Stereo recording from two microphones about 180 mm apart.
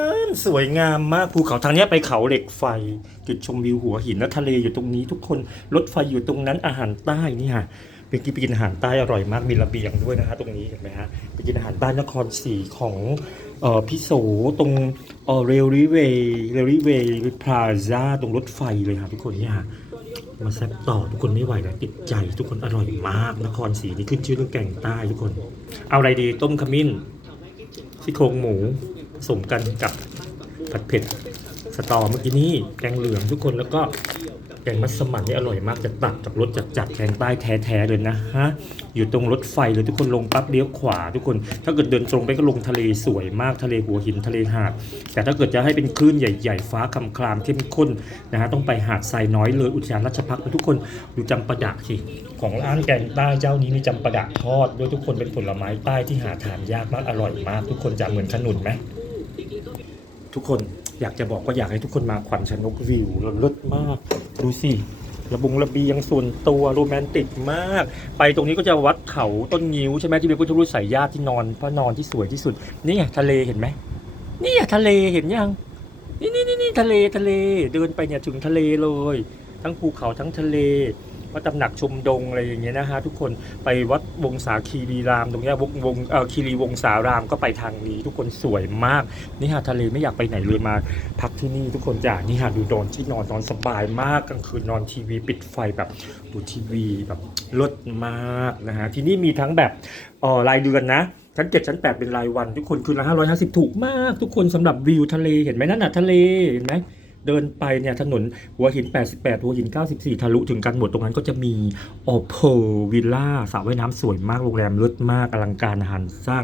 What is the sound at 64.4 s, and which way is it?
Speech, 10° left (ahead or behind).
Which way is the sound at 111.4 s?
5° right (ahead or behind).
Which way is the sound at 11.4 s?
20° left (ahead or behind).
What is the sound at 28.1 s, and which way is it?
Speech, centre (ahead or behind).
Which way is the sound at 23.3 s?
Centre (ahead or behind).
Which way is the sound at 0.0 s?
10° right (ahead or behind).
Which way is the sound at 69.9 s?
5° left (ahead or behind).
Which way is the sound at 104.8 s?
Centre (ahead or behind).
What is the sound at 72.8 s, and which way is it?
A man's voice, 5° left (ahead or behind).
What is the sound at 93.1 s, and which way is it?
Speech, 15° left (ahead or behind).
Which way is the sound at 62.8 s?
25° left (ahead or behind).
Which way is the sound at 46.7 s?
Centre (ahead or behind).